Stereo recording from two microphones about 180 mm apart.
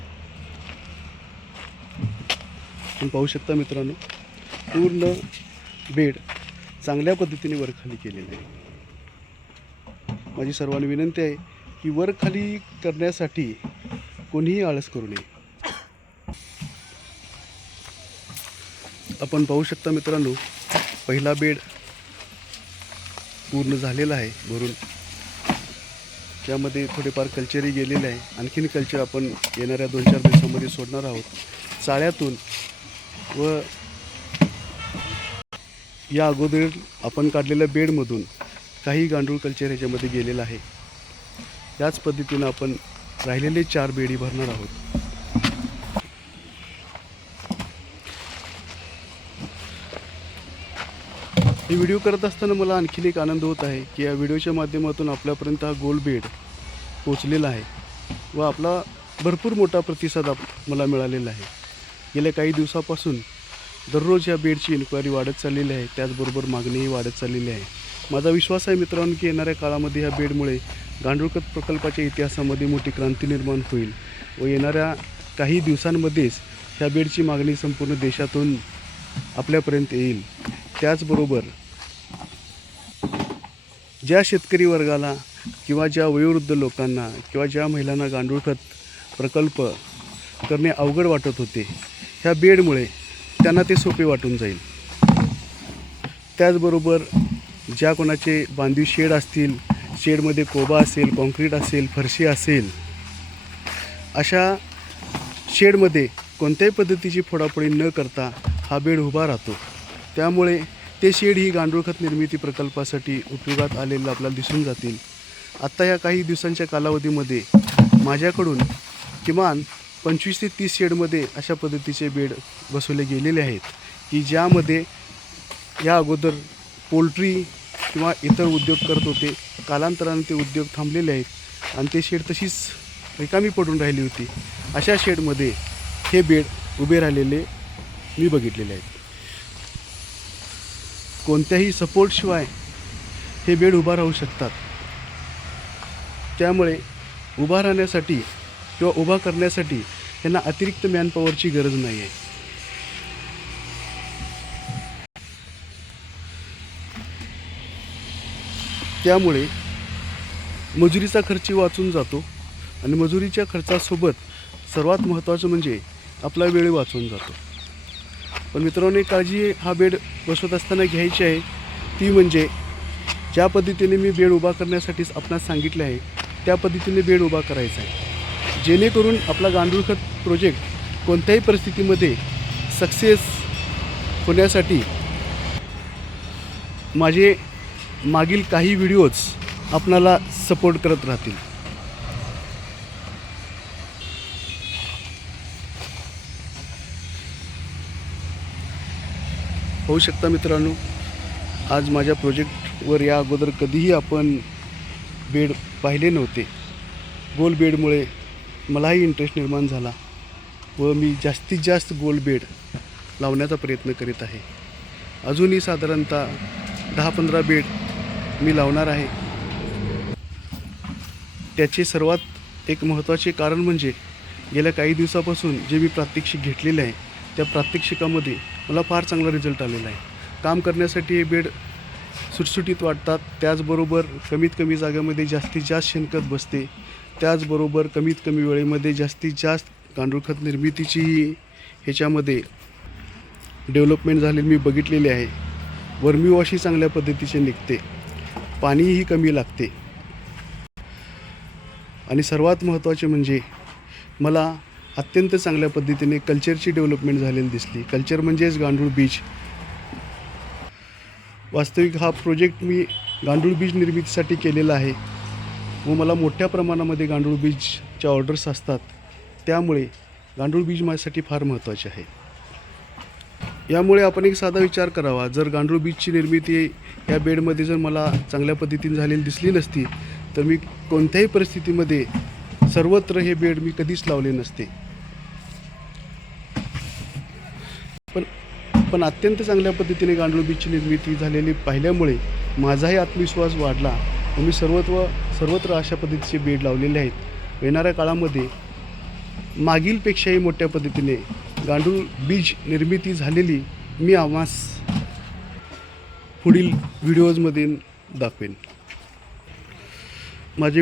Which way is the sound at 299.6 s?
10° right (ahead or behind).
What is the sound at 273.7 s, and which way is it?
A man's voice, centre (ahead or behind).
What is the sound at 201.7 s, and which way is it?
Speech, 10° right (ahead or behind).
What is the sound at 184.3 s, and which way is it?
Speech, 5° right (ahead or behind).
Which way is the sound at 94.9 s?
25° right (ahead or behind).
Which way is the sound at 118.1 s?
10° right (ahead or behind).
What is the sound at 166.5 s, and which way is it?
Speech, 10° right (ahead or behind).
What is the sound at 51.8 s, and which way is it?
Speech, centre (ahead or behind).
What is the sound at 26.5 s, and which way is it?
Speech, centre (ahead or behind).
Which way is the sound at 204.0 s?
10° left (ahead or behind).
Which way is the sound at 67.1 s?
10° right (ahead or behind).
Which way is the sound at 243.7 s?
Centre (ahead or behind).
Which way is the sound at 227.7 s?
10° right (ahead or behind).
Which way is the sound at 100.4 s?
10° left (ahead or behind).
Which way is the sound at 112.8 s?
15° right (ahead or behind).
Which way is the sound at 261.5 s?
Centre (ahead or behind).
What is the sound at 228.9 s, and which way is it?
Speech, 10° right (ahead or behind).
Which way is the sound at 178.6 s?
5° right (ahead or behind).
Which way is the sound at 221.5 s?
10° right (ahead or behind).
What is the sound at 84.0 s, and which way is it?
Speech, 10° right (ahead or behind).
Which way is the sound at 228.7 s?
5° left (ahead or behind).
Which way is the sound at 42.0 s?
5° left (ahead or behind).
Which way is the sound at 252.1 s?
Centre (ahead or behind).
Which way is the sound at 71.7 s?
Centre (ahead or behind).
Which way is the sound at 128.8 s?
Centre (ahead or behind).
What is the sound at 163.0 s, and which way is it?
Speech, 10° right (ahead or behind).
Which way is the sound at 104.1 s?
15° right (ahead or behind).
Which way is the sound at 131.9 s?
15° right (ahead or behind).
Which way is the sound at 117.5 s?
35° right (ahead or behind).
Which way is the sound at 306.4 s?
5° right (ahead or behind).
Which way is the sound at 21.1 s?
15° right (ahead or behind).